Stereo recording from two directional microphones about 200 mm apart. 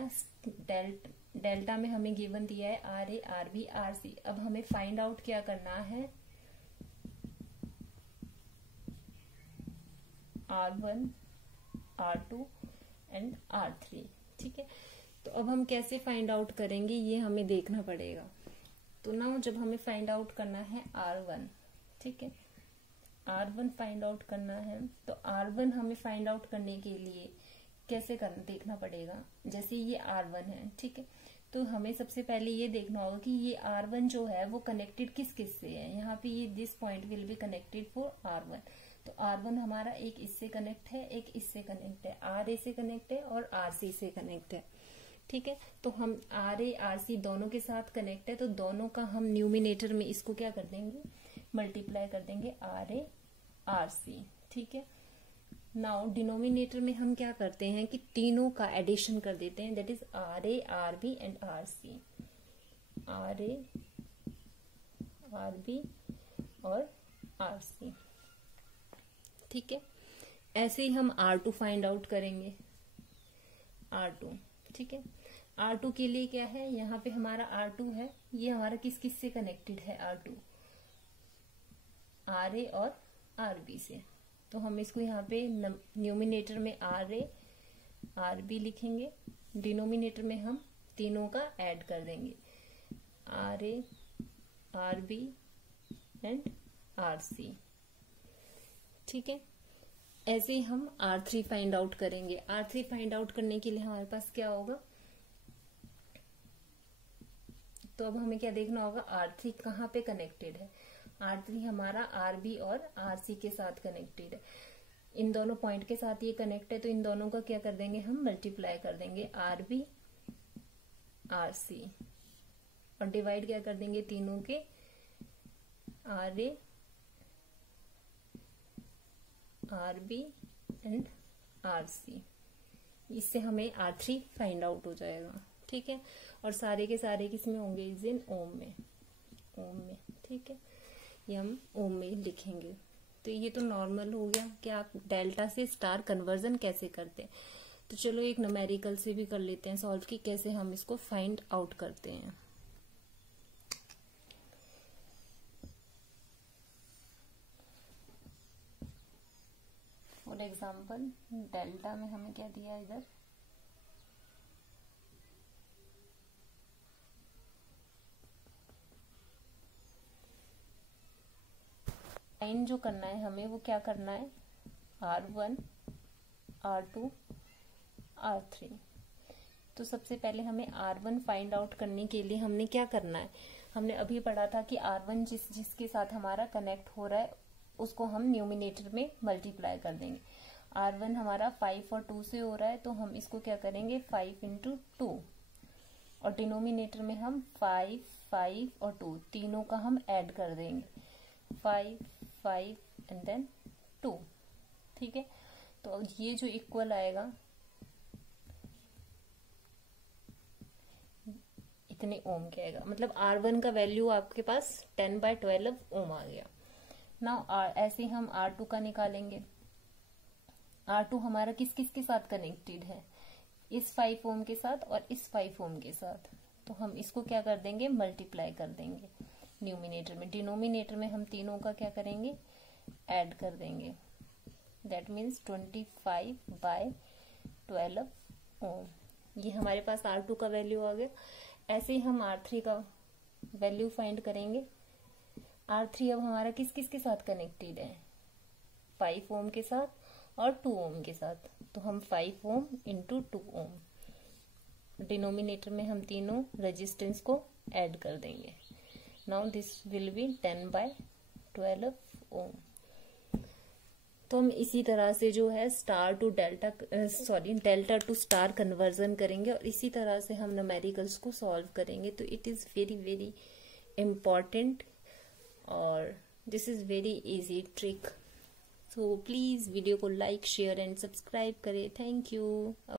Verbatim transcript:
Delta delta में हमें given दिया है R A, R B, R C. अब हमें फाइंड आउट क्या करना है, are one, are to and are three. ठीक है, तो अब हम कैसे फाइंड आउट करेंगे ये हमें देखना पड़ेगा। तो ना जब हमें फाइंड आउट करना है आर वन, ठीक है, आर वन फाइंड आउट करना है, तो आर वन हमें फाइंड आउट करने के लिए कैसे करना देखना पड़ेगा। जैसे ये आर वन है, ठीक है, तो हमें सबसे पहले ये देखना होगा कि ये आर वन जो है वो कनेक्टेड किस किस से है। यहाँ पे ये this point will be connected for are one. तो आर वन हमारा एक इससे कनेक्ट है, एक इससे कनेक्ट है, आर ए से कनेक्ट है और आर सी से कनेक्ट है। ठीक है, तो हम आर ए आर सी दोनों के साथ कनेक्ट है, तो दोनों का हम न्यूमिनेटर में इसको क्या कर देंगे, मल्टीप्लाई कर देंगे, आर ए आर सी। ठीक है, नाउ डिनोमिनेटर में हम क्या करते हैं कि तीनों का एडिशन कर देते हैं, that is R A R B and R C, R A R B और आर सी। ठीक है, ऐसे ही हम आर टू फाइंड आउट करेंगे, आर टू। ठीक है, आर टू के लिए क्या है, यहाँ पे हमारा आर टू है, ये हमारा किस किस से कनेक्टेड है, आर टू आर ए और आर बी से। तो हम इसको यहाँ पे न्यूमिनेटर में आर ए आर बी लिखेंगे, डिनोमिनेटर में हम तीनों का ऐड कर देंगे, R A R B and R C. ठीक है, ऐसे ही हम आर थ्री फाइंड आउट करेंगे। आर थ्री फाइंड आउट करने के लिए हमारे पास क्या होगा, तो अब हमें क्या देखना होगा, आर थ्री कहाँ पे कनेक्टेड है। आर थ्री हमारा आर बी और आर सी के साथ कनेक्टेड है, इन दोनों पॉइंट के साथ ये कनेक्ट है, तो इन दोनों का क्या कर देंगे, हम मल्टीप्लाई कर देंगे, आर बी आर सी, और डिवाइड क्या कर देंगे तीनों के, R A R B and R C. इससे हमें आर थ्री फाइंड आउट हो जाएगा। ठीक है, और सारे के सारे किसमें होंगे, इज इन ओम में, ओम में। ठीक है, ये हम ओम में लिखेंगे। तो ये तो नॉर्मल हो गया कि आप डेल्टा से स्टार कन्वर्जन कैसे करते हैं। तो चलो एक न्यूमेरिकल से भी कर लेते हैं सॉल्व की कैसे हम इसको फाइंड आउट करते हैं। फॉर एग्जाम्पल डेल्टा में हमें क्या दिया इधर, फाइंड जो करना है हमें वो क्या करना है, are one are to are three. तो सबसे पहले हमें आर वन फाइंड आउट करने के लिए हमने क्या करना है, हमने अभी पढ़ा था कि आर वन जिस जिसके साथ हमारा कनेक्ट हो रहा है उसको हम न्यूमिनेटर में मल्टीप्लाई कर देंगे। आर वन हमारा फाइव और टू से हो रहा है, तो हम इसको क्या करेंगे, फाइव इंटू टू, और डिनोमिनेटर में हम फाइव फाइव और टू तीनों का हम ऐड कर देंगे, five five and then to. ठीक है, तो ये जो इक्वल आएगा इतने ओम के आएगा, मतलब आर वन का वैल्यू आपके पास टेन बाय ट्वेल्व ओम आ गया। नाउ ऐसे हम आर टू का निकालेंगे। आर टू हमारा किस किस के साथ कनेक्टेड है, इस फाइव ओम के साथ और इस फाइव ओम के साथ। तो हम इसको क्या कर देंगे, मल्टीप्लाई कर देंगे न्यूमिनेटर में। डिनोमिनेटर में हम तीनों का क्या करेंगे, ऐड कर देंगे, that means twenty five by twelve ohm. ये हमारे पास आर टू का वैल्यू आ गया। ऐसे ही हम आर थ्री का वैल्यू फाइंड करेंगे। आर थ्री अब हमारा किस किस के साथ कनेक्टेड है, फाइव ओम के साथ और टू ओम के साथ। तो हम five ohm into two ohm, denominator में हम तीनों रेजिस्टेंस को ऐड कर देंगे। Now this will be ten by twelve ohm. तो हम इसी तरह से जो है star to delta sorry delta two star conversion करेंगे और इसी तरह से हम न्यूमेरिकल्स को सॉल्व करेंगे। तो it is very very important और this is very easy trick. So please video को लाइक शेयर एंड सब्सक्राइब करें। Thank you.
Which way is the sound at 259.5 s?
30° right (ahead or behind).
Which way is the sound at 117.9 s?
45° right (ahead or behind).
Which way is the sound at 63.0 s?
30° right (ahead or behind).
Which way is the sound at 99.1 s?
30° right (ahead or behind).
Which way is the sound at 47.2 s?
40° right (ahead or behind).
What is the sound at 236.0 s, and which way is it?
A woman's voice, 25° right (ahead or behind).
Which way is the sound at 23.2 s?
35° right (ahead or behind).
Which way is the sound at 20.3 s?
20° right (ahead or behind).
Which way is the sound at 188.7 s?
20° right (ahead or behind).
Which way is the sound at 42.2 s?
35° right (ahead or behind).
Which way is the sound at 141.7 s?
30° right (ahead or behind).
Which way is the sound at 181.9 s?
30° right (ahead or behind).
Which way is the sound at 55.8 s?
30° right (ahead or behind).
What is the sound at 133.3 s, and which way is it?
A woman's voice, 45° right (ahead or behind).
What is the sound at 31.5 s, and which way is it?
A woman's voice, 35° right (ahead or behind).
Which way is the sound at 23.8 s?
35° right (ahead or behind).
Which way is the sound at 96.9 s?
40° right (ahead or behind).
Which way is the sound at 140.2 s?
35° right (ahead or behind).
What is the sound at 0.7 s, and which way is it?
A woman's voice, 40° right (ahead or behind).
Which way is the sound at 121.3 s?
45° right (ahead or behind).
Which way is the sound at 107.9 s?
45° right (ahead or behind).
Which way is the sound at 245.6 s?
35° right (ahead or behind).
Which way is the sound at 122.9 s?
45° right (ahead or behind).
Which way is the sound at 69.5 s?
25° right (ahead or behind).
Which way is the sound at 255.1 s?
30° right (ahead or behind).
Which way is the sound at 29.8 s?
40° right (ahead or behind).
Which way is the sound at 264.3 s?
35° right (ahead or behind).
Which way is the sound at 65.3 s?
30° right (ahead or behind).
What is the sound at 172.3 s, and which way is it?
A woman's voice, 20° right (ahead or behind).